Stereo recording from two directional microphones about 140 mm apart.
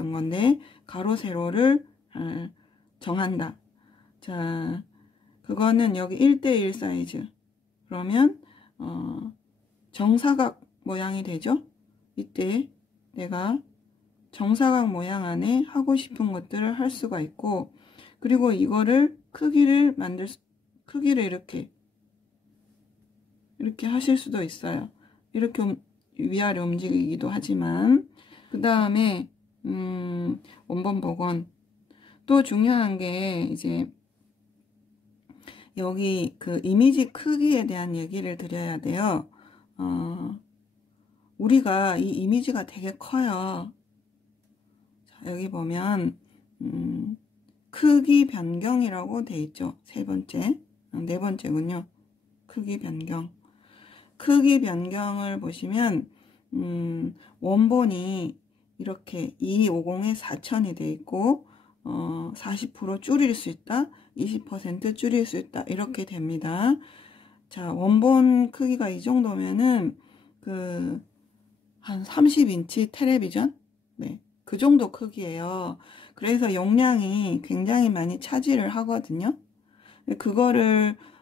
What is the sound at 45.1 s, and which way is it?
Speech, 40° left (ahead or behind).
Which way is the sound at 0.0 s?
35° left (ahead or behind).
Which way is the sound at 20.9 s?
35° left (ahead or behind).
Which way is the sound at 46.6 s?
40° left (ahead or behind).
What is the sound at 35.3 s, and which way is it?
Speech, 35° left (ahead or behind).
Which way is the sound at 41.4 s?
40° left (ahead or behind).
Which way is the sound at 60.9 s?
35° left (ahead or behind).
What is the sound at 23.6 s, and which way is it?
Speech, 40° left (ahead or behind).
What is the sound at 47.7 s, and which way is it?
Speech, 40° left (ahead or behind).